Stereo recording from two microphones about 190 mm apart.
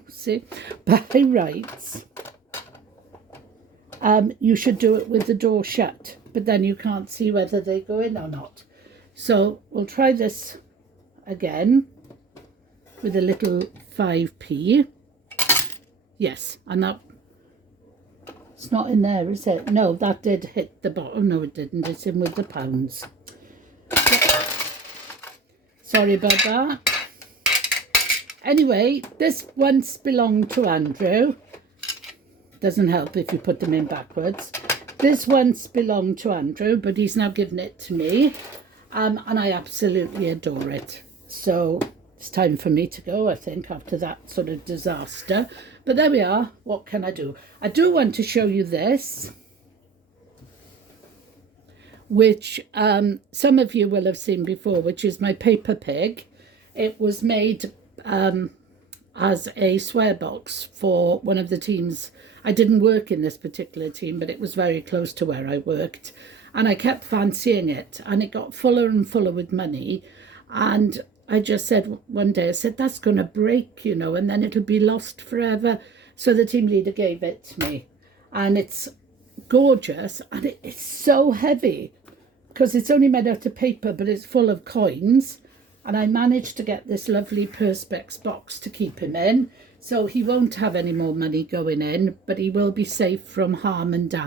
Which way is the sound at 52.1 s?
65° right (ahead or behind).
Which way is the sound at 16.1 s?
65° right (ahead or behind).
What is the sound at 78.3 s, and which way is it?
Speech, 55° right (ahead or behind).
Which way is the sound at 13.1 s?
55° right (ahead or behind).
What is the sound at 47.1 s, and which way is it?
Speech, 55° right (ahead or behind).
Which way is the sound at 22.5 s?
55° right (ahead or behind).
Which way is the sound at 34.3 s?
15° left (ahead or behind).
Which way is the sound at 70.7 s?
70° right (ahead or behind).